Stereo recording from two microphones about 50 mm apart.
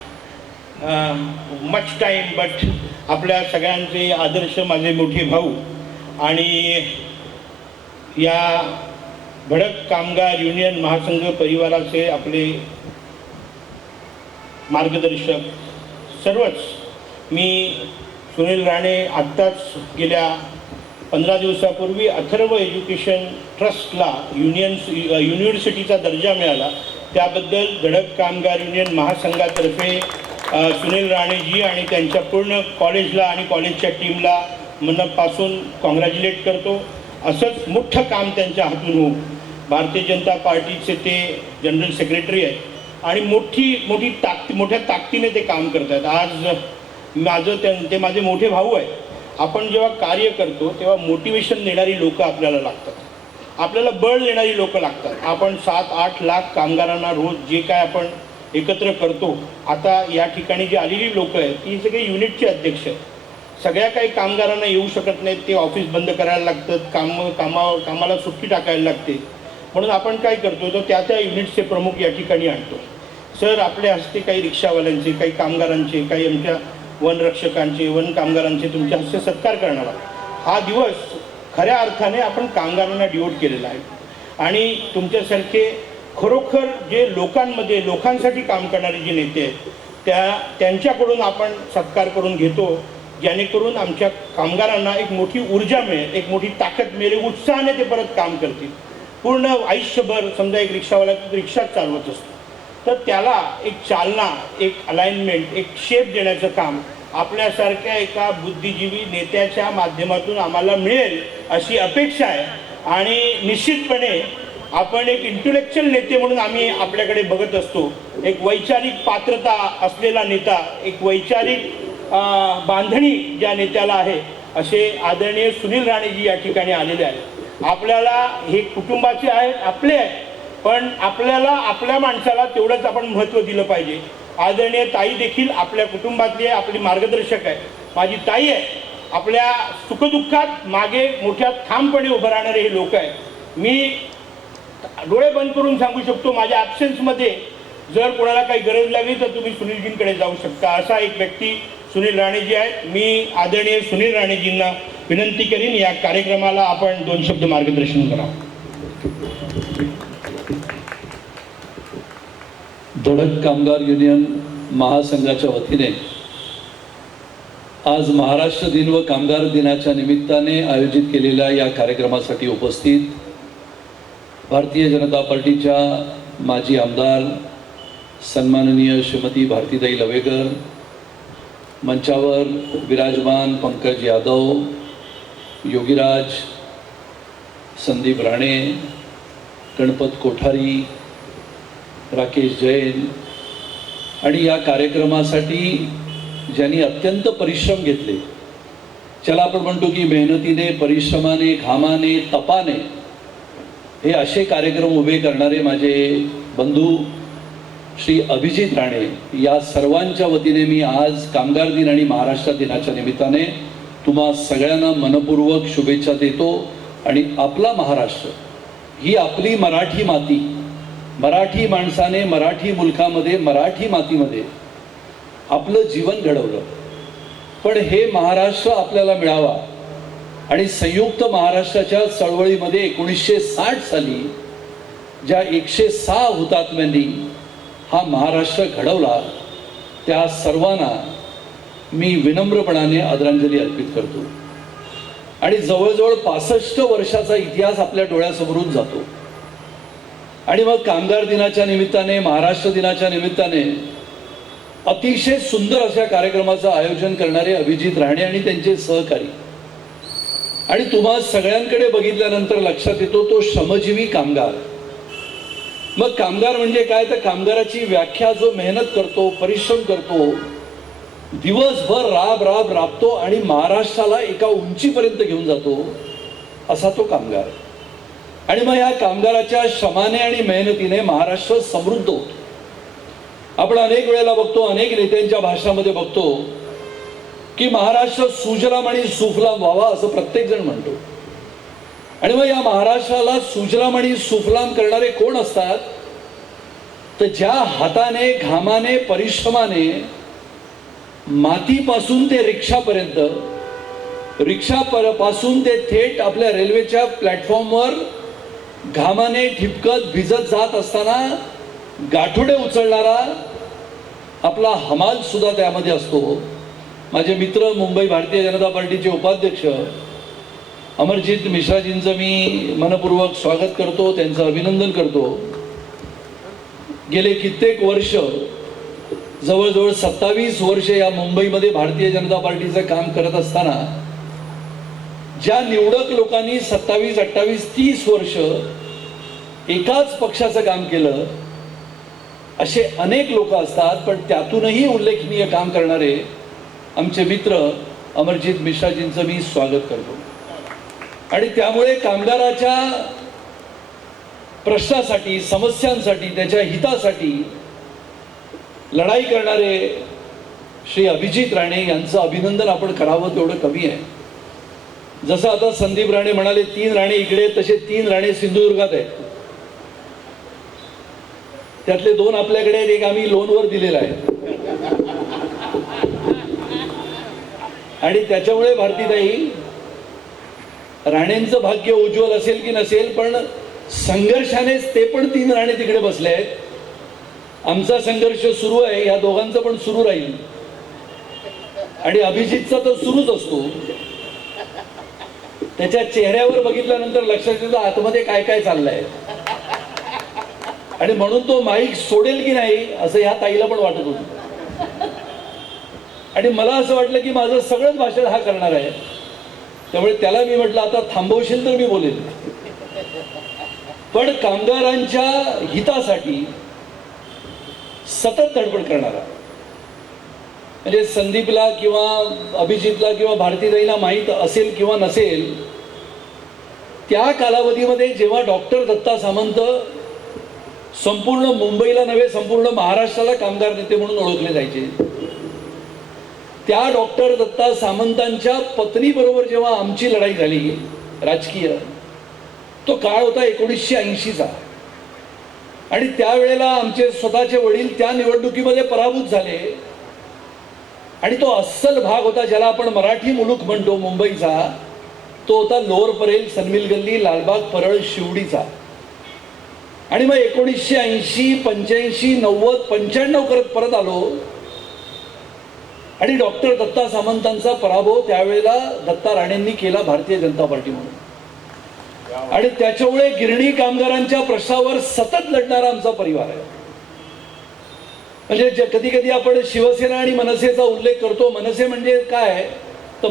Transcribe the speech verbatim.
Much time but आपल्या सगळ्यांचे आदर्श माझे मोठे भाऊ आणि या भडक कामगार युनियन महासंघ परिवाराचे आपले मार्गदर्शक सर्वच. मी सुनील राणे आत्ताच गेल्या पंधरा दिवसापूर्वी अथर्व एज्युकेशन ट्रस्टला युनियन युनिव्हर्सिटीचा दर्जा मिळाला त्याबद्दल धडक कामगार युनियन महासंघातर्फे सुनील राणेजी आणि त्यांच्या पूर्ण कॉलेजला आणि कॉलेजच्या टीमला मनापासून कॉंग्रॅच्युलेट करतो. असंच मोठं काम त्यांच्या हातून होऊ. भारतीय जनता पार्टीचे ते जनरल सेक्रेटरी आहेत आणि मोठी मोठी ताकद मोठ्या ताकदीने ते काम करत आहेत. आज माझं त्यां ते माझे मोठे भाऊ आहेत. आपण जेव्हा कार्य करतो तेव्हा मोटिवेशन देणारी लोकं आपल्याला लागतात, आपल्याला बळ देणारी लोकं लागतात. आपण सात आठ लाख कामगारांना रोज जे काय आपण एकत्र करतो, आता या ठिकाणी जी आलेली लोकं आहेत ती सगळे युनिटचे अध्यक्ष आहेत. सगळ्या काही कामगारांना येऊ शकत नाहीत, ते ऑफिस बंद करायला लागतात, काम कामा कामाला सुट्टी टाकायला लागते. म्हणून आपण काय करतो तर त्या त्या युनिटचे प्रमुख या ठिकाणी आणतो. सर आपल्या हस्ते काही रिक्षावाल्यांचे, काही कामगारांचे, काही आमच्या वनरक्षकांचे, वन कामगारांचे तुमच्या हस्ते सत्कार करणार आहोत. हा दिवस खऱ्या अर्थाने आपण कामगारांना डिवोट केलेला आहे आणि तुमच्यासारखे खरोखर जे लोकांमध्ये लोकांसाठी काम करणारे जे नेते आहेत त्या त्यांच्याकडून आपण सत्कार करून घेतो, जेणेकरून आमच्या कामगारांना एक मोठी ऊर्जा मिळेल, एक मोठी ताकद मिळेल, उत्साहाने ते परत काम करतील. पूर्ण आयुष्यभर समजा एक रिक्षावाला रिक्षाच चालवत असतो तर त्याला एक चालना, एक अलाइनमेंट, एक शेप देण्याचं काम आपल्यासारख्या एका बुद्धिजीवी नेत्याच्या माध्यमातून आम्हाला मिळेल अशी अपेक्षा आहे. आणि निश्चितपणे आपण एक इंटेलेक्च्युअल नेते म्हणून आम्ही आपल्याकडे बघत असतो. एक वैचारिक पात्रता असलेला नेता, एक वैचारिक बांधणी ज्या नेत्याला आहे असे आदरणीय सुनील राणेजी या ठिकाणी आलेले आहेत. आपल्याला हे कुटुंबाचे आहेत, आपले आहेत, पण आपल्याला आपल्या माणसाला तेवढंच आपण महत्त्व दिलं पाहिजे. आदरणीय ताई देखील आपल्या कुटुंबातली आहे, आपली मार्गदर्शक आहे. माझी ताई आहे. आपल्या सुखदुःखात मागे मोठ्या ठामपणे उभं राहणारे हे लोक आहेत. मी डोळे बंद करून सांगू शकतो माझ्या ॲब्सेन्समध्ये जर कोणाला काही गरज लागली तर तुम्ही सुनीलजींकडे जाऊ शकता, असा एक व्यक्ती सुनील राणेजी आहेत. मी आदरणीय सुनील राणेजींना विनंती करीन या कार्यक्रमाला आपण दोन शब्द मार्गदर्शन करावं. धडक कामगार युनियन महासंघाच्या वतीने आज महाराष्ट्र दिन व कामगार दिनाच्या निमित्ताने आयोजित केलेल्या या कार्यक्रमासाठी उपस्थित भारतीय जनता पार्टीच्या माजी आमदार सन्माननीय श्रीमती भारतीताई लवेकर, मंचावर विराजमान पंकज यादव, योगीराज, संदीप राणे, गणपत कोठारी, राकेश जैन आणि या कार्यक्रमासाठी ज्यांनी अत्यंत परिश्रम घेतले, ज्याला आपण म्हणतो की मेहनतीने, परिश्रमाने, घामाने, तपाने हे असे कार्यक्रम उभे करणारे माझे बंधू श्री अभिजित राणे, या सर्वांच्या वतीने मी आज कामगार दिन आणि महाराष्ट्र दिनाच्या निमित्ताने तुम्हा सगळ्यांना मनपूर्वक शुभेच्छा देतो. आणि आपला महाराष्ट्र ही आपली मराठी माती, मराठी माणसाने मराठी मुलखामध्ये, मराठी मातीमध्ये आपलं जीवन घडवलं. पण हे महाराष्ट्र आपल्याला मिळावा आणि संयुक्त महाराष्ट्राच्या चळवळीमध्ये एकोणीसशे साठ साली ज्या एकशे सहा हुतात्म्यांनी हा महाराष्ट्र घडवला त्या सर्वांना मी विनम्रपणाने आदरांजली अर्पित करतो. आणि जवळजवळ पासष्ट वर्षाचा इतिहास आपल्या डोळ्यासमोरून जातो. आणि मग कामगार दिनाच्या निमित्ताने, महाराष्ट्र दिनाच्या निमित्ताने अतिशय सुंदर अशा कार्यक्रमाचं आयोजन करणारे अभिजित राणे आणि त्यांचे सहकारी, आणि तुम्हा सगळ्यांकडे बघितल्यानंतर लक्षात येतो तो श्रमजीवी कामगार. मग कामगार म्हणजे काय, तर कामगाराची व्याख्या जो मेहनत करतो, परिश्रम करतो, दिवसभर राब राब राबतो आणि महाराष्ट्राला एका उंचीपर्यंत घेऊन जातो, असा तो कामगार. आणि मग या कामगाराच्या श्रमाने आणि मेहनतीने महाराष्ट्र समृद्ध होतो. आपण अनेक वेळेला बघतो, अनेक नेत्यांच्या भाषणामध्ये बघतो की महाराष्ट्र सुजलाम आणि सुफलाम व्हावा असं प्रत्येक जण म्हणतो. आणि मग या महाराष्ट्राला सुजलाम आणि सुफलाम करणारे कोण असतात, तर ज्या हाताने, घामाने, परिश्रमाने मातीपासून ते रिक्षापर्यंत, रिक्षा पासून ते थेट आपल्या रेल्वेच्या प्लॅटफॉर्मवर घामाने ठिपकत भिजत जात असताना गाठोडे उचलणारा आपला हमाल सुद्धा त्यामध्ये असतो. माझे मित्र मुंबई भारतीय जनता पार्टीचे उपाध्यक्ष अमरजीत मिश्राजींचं मी मनपूर्वक स्वागत करतो, त्यांचं अभिनंदन करतो. गेले कित्येक वर्ष, जवळजवळ सत्तावीस वर्ष या मुंबईमध्ये भारतीय जनता पार्टीचं काम करत असताना ज्या निवडक लोकांनी सत्तावीस अठ्ठावीस तीस वर्ष एकाच पक्षाचं काम केलं, असे अनेक लोक असतात. पण त्यातूनही उल्लेखनीय काम करणारे आमचे मित्र अमरजीत मिश्राजींचं मी स्वागत करतो. आणि त्यामुळे कामगाराच्या प्रश्नासाठी, समस्यांसाठी, त्याच्या हितासाठी लढाई करणारे श्री अभिजित राणे यांचं अभिनंदन आपण करावं तेवढं कमी आहे. जसं आता संदीप राणे म्हणाले तीन राणे इकडे, तसे तीन राणे सिंधुदुर्गात आहेत. त्यातले दोन आपल्याकडे आहेत, एक आम्ही लोनवर दिलेला आहे. आणि त्याच्यामुळे भारतीताई, राणेंचं भाग्य उज्ज्वल असेल की नसेल, पण संघर्षानेच ते पण तीन राणे तिकडे बसले आहेत. आमचा संघर्ष सुरू आहे, या दोघांचं पण सुरू राहील. आणि अभिजितचा तर सुरूच असतो. त्याच्या चेहऱ्यावर बघितल्यानंतर लक्षात येतं आतमध्ये काय काय चाललंय. आणि म्हणून तो माईक सोडेल की नाही असं ह्या ताईला पण वाटत होतं. आणि मला असं वाटलं की माझं सगळंच भाषण हा करणार आहे, त्यामुळे त्याला मी म्हटलं आता थांबवशील तर मी बोलेल. पण कामगारांच्या हितासाठी सतत धडपड करणारा, म्हणजे संदीपला किंवा अभिजितला किंवा भारतीताईला माहीत असेल किंवा नसेल, त्या कालावधीमध्ये जेव्हा डॉक्टर दत्ता सामंत संपूर्ण मुंबईला नव्हे संपूर्ण महाराष्ट्राला कामगार नेते म्हणून ओळखले जायचे, त्या डॉक्टर दत्ता सामंतांच्या पत्नीबरोबर जेव्हा आमची लढाई झाली राजकीय, तो काळ होता एकोणीसशे ऐंशीचा. आणि त्यावेळेला आमचे स्वतःचे वडील त्या निवडणुकीमध्ये पराभूत झाले. आणि तो अस्सल भाग होता ज्याला आपण मराठी मुलूक म्हणतो मुंबईचा, तो होता लोअर परेल, सनमिल गल्ली, लालबाग, परळ, शिवडीचा. आणि मग एकोणीसशे ऐंशी पंच्याऐंशी नव्वद पंच्याण्णव करत परत आलो आणि डॉक्टर दत्ता सामंतांचा पराभव त्यावेळेला दत्ता राणेंनी केला भारतीय जनता पार्टी म्हणून. आणि त्याच्यामुळे गिरणी कामगारांच्या प्रश्नावर सतत लढणारा आमचा परिवार आहे. म्हणजे कधी कधी आपण शिवसेना आणि मनसेचा उल्लेख करतो. मनसे म्हणजे काय,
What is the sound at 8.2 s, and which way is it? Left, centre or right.
A man's voice, centre.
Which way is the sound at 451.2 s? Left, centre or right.
Centre.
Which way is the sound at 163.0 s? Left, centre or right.
Centre.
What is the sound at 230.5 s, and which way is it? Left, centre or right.
A man's voice, centre.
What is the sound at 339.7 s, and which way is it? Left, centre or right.
A man's voice, centre.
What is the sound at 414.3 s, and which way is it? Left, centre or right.
A man's voice, centre.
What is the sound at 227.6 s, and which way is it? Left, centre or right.
A man's voice, centre.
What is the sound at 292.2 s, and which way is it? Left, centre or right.
A man's voice, centre.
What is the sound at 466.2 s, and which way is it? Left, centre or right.
A man's voice, centre.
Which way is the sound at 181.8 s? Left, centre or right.
Centre.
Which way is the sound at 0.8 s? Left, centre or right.
Centre.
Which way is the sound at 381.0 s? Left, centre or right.
Centre.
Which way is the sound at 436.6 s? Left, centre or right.
Centre.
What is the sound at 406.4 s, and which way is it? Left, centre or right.
A man's voice, centre.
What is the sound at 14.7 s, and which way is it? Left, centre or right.
A man's voice, centre.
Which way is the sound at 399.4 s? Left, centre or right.
Centre.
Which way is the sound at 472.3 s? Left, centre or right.
Centre.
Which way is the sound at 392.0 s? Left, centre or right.
Centre.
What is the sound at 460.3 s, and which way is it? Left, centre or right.
A man's voice, centre.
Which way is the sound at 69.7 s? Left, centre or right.
Centre.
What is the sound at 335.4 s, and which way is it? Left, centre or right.
A man's voice, centre.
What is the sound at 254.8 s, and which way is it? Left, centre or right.
A man's voice, centre.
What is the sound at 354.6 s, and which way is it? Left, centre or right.
A man's voice, centre.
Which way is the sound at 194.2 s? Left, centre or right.
Centre.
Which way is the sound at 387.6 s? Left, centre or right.
Centre.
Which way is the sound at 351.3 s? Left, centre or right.
Centre.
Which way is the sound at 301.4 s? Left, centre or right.
Centre.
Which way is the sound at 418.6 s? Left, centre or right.
Centre.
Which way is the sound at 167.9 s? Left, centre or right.
Centre.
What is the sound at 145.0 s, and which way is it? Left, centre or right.
A man's voice, left.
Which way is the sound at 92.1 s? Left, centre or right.
Centre.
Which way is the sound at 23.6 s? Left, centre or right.
Centre.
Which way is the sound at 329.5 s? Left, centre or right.
Centre.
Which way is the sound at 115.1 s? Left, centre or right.
Centre.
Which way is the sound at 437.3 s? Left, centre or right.
Centre.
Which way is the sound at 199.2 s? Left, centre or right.
Centre.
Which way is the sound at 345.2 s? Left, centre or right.
Centre.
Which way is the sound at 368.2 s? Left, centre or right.
Centre.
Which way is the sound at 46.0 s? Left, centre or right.
Centre.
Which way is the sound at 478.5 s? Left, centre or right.
Centre.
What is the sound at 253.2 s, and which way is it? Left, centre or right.
A man's voice, centre.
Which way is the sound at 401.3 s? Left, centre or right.
Centre.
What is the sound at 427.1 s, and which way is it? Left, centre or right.
A man's voice, centre.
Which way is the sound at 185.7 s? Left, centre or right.
Centre.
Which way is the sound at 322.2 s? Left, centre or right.
Centre.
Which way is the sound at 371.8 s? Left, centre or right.
Centre.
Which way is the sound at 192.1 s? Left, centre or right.
Centre.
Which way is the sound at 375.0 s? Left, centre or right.
Centre.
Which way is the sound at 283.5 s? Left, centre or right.
Centre.